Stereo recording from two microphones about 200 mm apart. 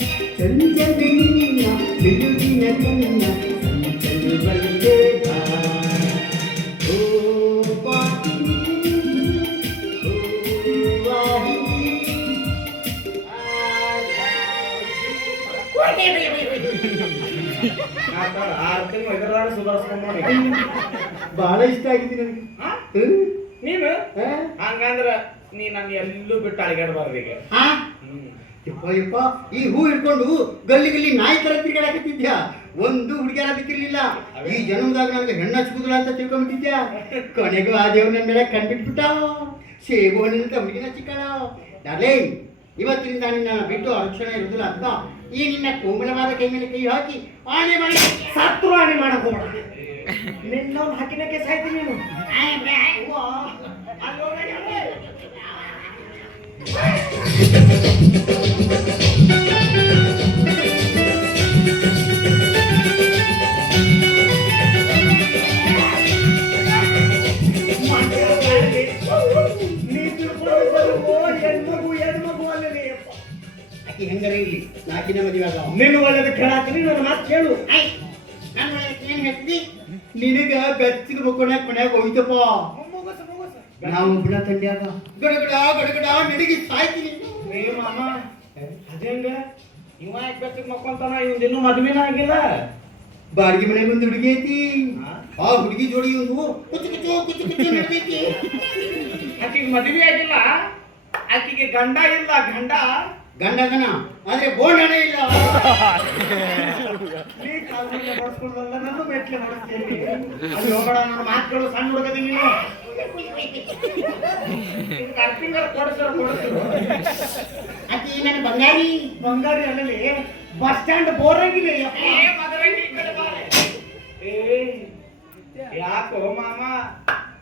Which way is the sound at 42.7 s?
75° left (ahead or behind).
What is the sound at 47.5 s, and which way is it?
Speech, 70° left (ahead or behind).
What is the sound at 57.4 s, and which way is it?
Music, 70° left (ahead or behind).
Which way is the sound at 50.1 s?
20° left (ahead or behind).